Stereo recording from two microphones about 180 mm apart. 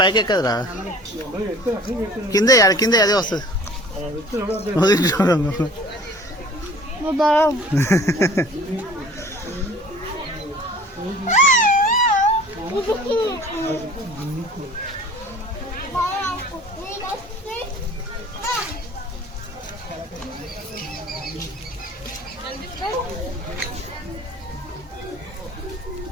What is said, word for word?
పైకి ఎక్కదరా కిందే ఆడ కిందే అదే వస్తుంది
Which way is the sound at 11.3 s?
45° left (ahead or behind).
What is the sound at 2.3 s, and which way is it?
Speech, 20° left (ahead or behind).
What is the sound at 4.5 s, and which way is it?
Speech, 20° left (ahead or behind).